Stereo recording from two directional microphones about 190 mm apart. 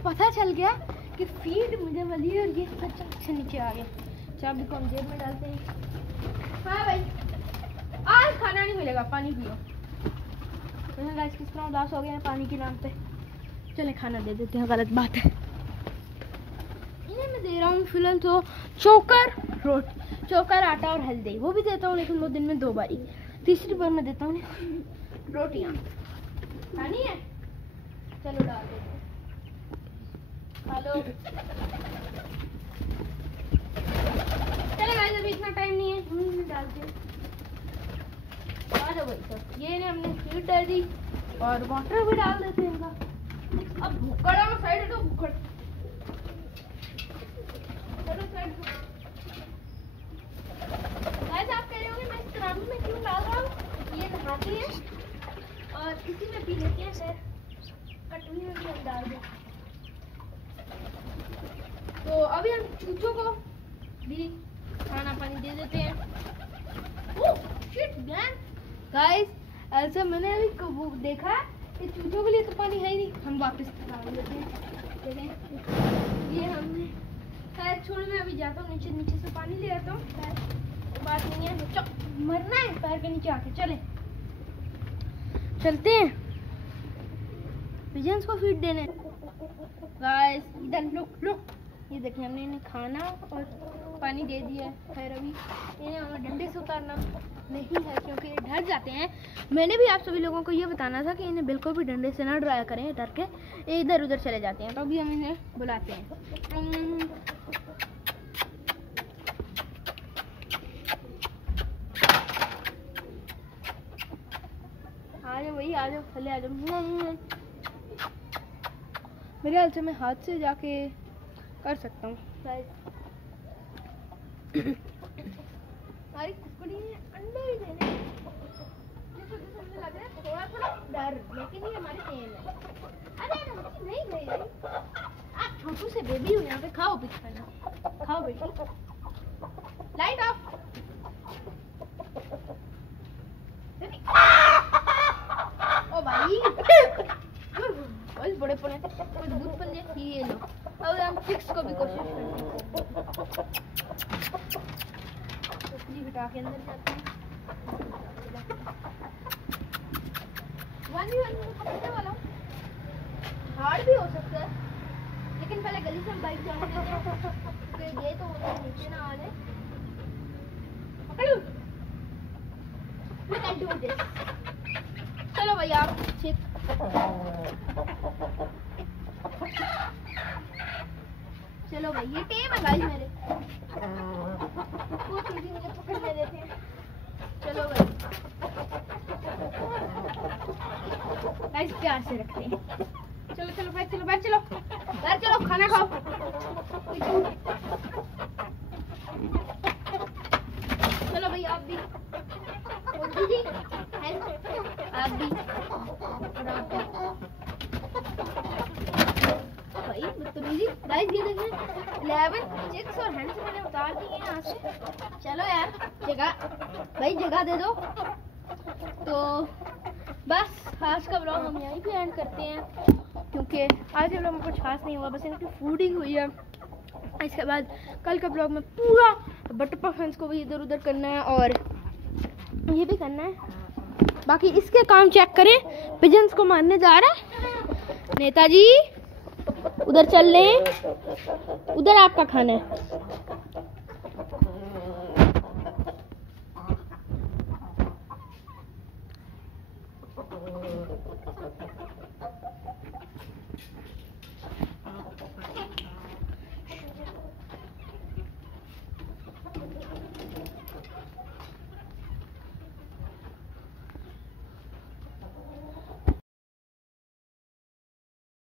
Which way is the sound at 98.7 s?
50° right (ahead or behind).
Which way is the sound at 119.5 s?
40° right (ahead or behind).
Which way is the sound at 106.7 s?
55° right (ahead or behind).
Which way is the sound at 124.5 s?
10° right (ahead or behind).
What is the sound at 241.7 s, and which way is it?
A child's voice, 35° right (ahead or behind).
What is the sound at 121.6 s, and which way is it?
A woman's voice, 50° right (ahead or behind).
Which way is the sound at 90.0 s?
10° right (ahead or behind).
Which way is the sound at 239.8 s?
25° right (ahead or behind).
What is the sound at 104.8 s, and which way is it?
A woman's voice, 45° right (ahead or behind).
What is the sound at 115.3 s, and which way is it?
A woman's voice, 10° right (ahead or behind).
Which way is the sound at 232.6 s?
15° right (ahead or behind).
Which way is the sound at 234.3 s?
35° left (ahead or behind).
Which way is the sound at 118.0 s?
20° right (ahead or behind).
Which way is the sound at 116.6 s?
15° right (ahead or behind).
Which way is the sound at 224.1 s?
10° right (ahead or behind).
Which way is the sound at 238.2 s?
35° left (ahead or behind).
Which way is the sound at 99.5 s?
35° right (ahead or behind).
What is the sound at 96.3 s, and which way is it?
Speech, 15° right (ahead or behind).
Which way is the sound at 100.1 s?
10° right (ahead or behind).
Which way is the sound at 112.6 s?
50° right (ahead or behind).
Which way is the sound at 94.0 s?
10° right (ahead or behind).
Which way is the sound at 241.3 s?
15° right (ahead or behind).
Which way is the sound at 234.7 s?
60° left (ahead or behind).